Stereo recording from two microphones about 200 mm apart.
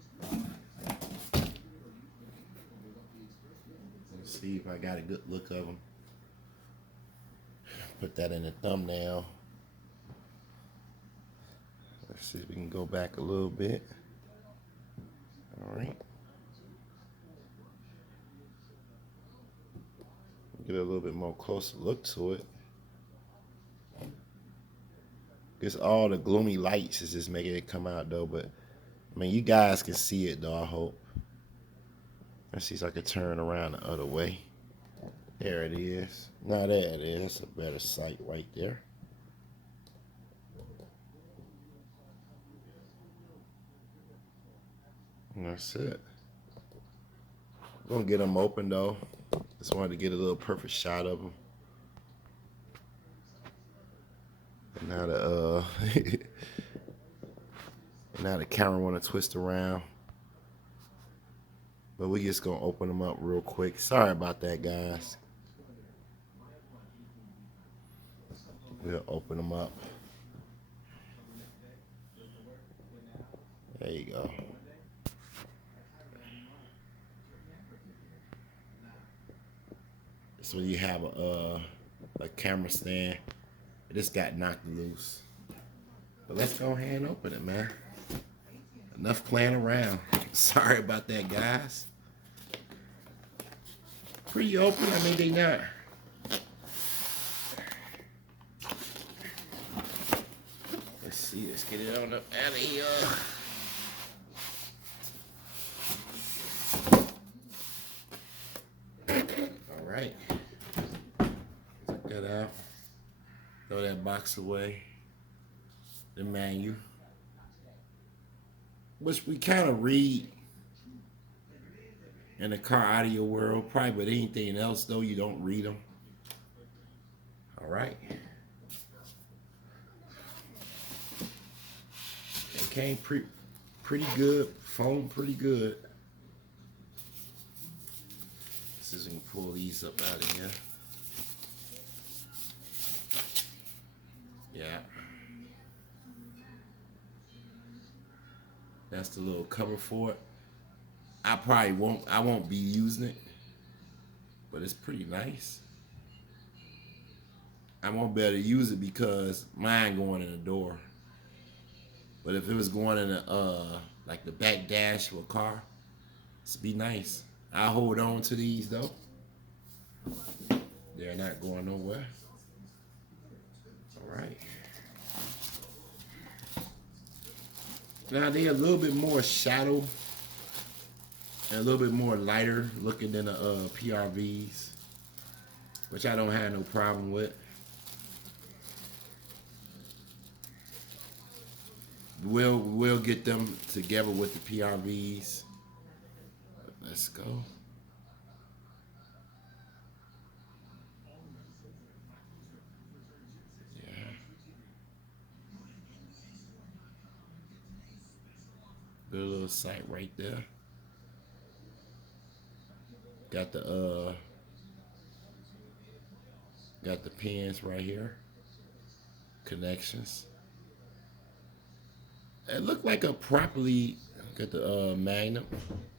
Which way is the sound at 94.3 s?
60° right (ahead or behind).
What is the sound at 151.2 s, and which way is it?
Speech, 55° right (ahead or behind).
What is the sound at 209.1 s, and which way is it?
Speech, 50° right (ahead or behind).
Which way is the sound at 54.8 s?
10° right (ahead or behind).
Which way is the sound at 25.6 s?
Centre (ahead or behind).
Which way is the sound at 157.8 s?
55° right (ahead or behind).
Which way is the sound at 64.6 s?
25° right (ahead or behind).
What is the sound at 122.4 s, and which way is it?
Speech, 55° right (ahead or behind).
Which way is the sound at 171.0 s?
60° right (ahead or behind).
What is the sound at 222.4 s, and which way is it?
Speech, 50° right (ahead or behind).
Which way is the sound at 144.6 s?
55° right (ahead or behind).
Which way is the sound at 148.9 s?
55° right (ahead or behind).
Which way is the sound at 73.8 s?
40° right (ahead or behind).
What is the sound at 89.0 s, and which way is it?
Speech, 60° right (ahead or behind).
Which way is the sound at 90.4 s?
60° right (ahead or behind).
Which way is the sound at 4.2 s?
50° right (ahead or behind).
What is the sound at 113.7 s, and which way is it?
Speech, 60° right (ahead or behind).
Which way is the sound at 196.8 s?
50° right (ahead or behind).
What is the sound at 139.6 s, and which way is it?
Speech, 60° right (ahead or behind).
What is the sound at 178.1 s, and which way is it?
Speech, 65° right (ahead or behind).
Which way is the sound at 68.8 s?
10° left (ahead or behind).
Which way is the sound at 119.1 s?
55° right (ahead or behind).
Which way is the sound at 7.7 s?
50° right (ahead or behind).